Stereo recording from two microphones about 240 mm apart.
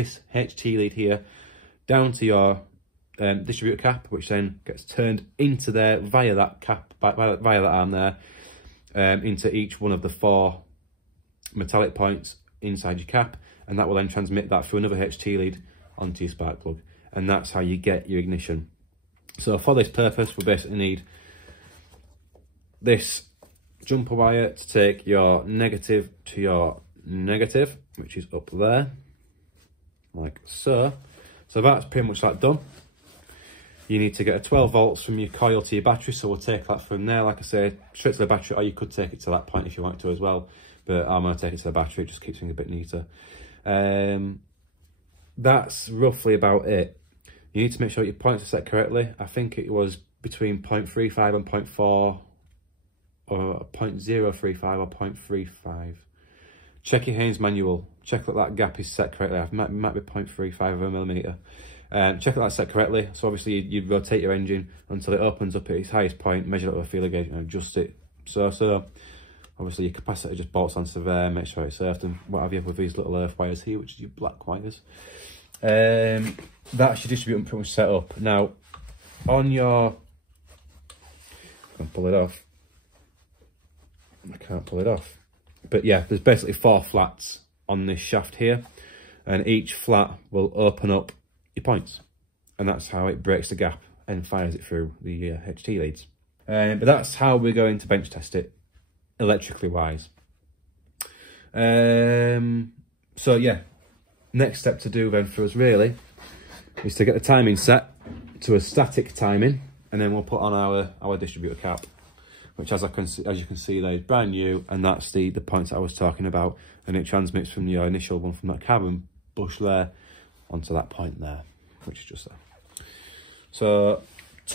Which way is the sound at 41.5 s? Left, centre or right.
Right.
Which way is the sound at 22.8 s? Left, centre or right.
Right.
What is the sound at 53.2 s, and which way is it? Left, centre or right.
Speech, right.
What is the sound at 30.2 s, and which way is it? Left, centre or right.
Speech, right.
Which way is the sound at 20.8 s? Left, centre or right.
Right.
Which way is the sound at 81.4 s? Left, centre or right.
Right.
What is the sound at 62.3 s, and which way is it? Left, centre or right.
Speech, right.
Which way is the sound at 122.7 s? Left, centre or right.
Centre.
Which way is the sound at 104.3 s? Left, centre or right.
Right.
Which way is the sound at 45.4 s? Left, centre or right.
Right.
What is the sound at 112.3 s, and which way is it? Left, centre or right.
Speech, right.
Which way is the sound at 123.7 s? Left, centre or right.
Right.